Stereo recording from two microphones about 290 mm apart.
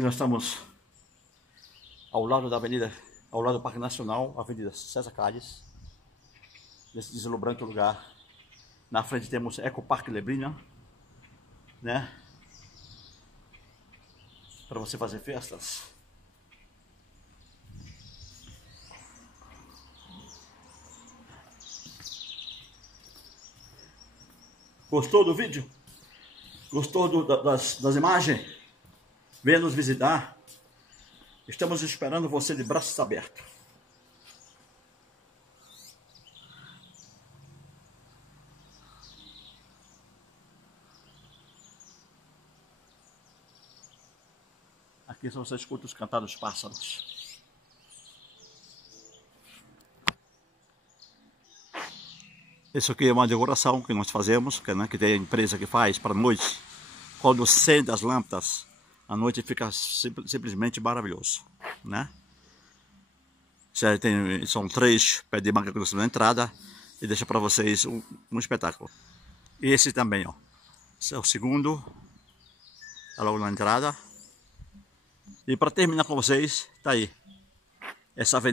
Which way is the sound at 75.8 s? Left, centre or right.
Centre.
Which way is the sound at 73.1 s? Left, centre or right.
Centre.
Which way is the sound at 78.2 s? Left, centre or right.
Centre.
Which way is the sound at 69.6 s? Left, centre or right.
Left.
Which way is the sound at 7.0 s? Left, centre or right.
Centre.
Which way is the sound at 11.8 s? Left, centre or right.
Centre.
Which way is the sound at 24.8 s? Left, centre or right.
Centre.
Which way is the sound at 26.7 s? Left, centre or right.
Centre.